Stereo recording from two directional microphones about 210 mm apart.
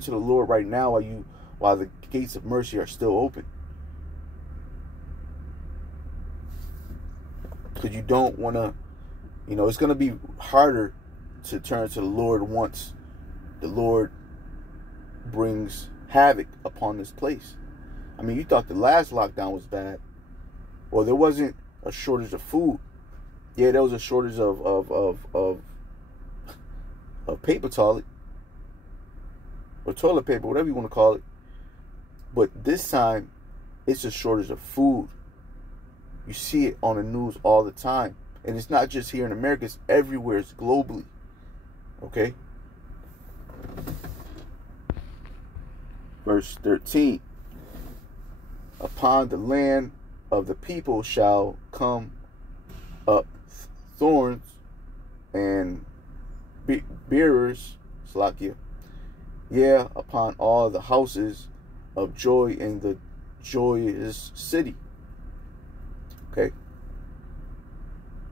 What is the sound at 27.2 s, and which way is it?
Speech, 15° right (ahead or behind).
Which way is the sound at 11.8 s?
20° right (ahead or behind).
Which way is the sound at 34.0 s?
20° right (ahead or behind).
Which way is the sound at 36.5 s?
20° right (ahead or behind).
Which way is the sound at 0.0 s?
20° right (ahead or behind).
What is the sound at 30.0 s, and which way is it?
Speech, 15° right (ahead or behind).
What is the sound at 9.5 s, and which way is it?
Speech, 20° right (ahead or behind).